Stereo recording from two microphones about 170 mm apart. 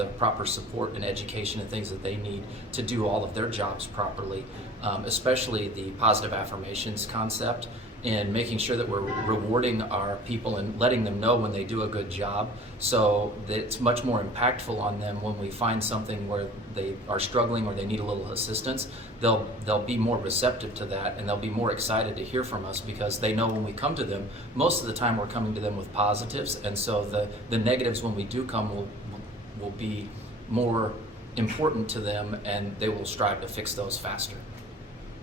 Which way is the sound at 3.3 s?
35° right (ahead or behind).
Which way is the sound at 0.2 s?
35° right (ahead or behind).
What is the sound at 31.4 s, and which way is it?
A man's voice, 35° right (ahead or behind).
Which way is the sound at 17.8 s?
35° right (ahead or behind).